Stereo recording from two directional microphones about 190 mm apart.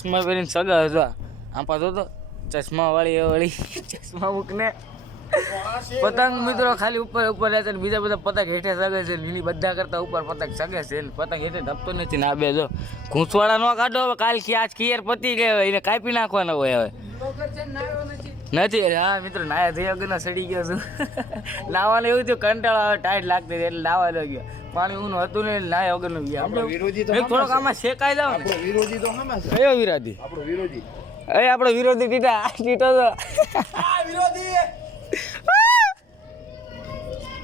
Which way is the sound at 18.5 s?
5° left (ahead or behind).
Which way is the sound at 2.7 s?
10° right (ahead or behind).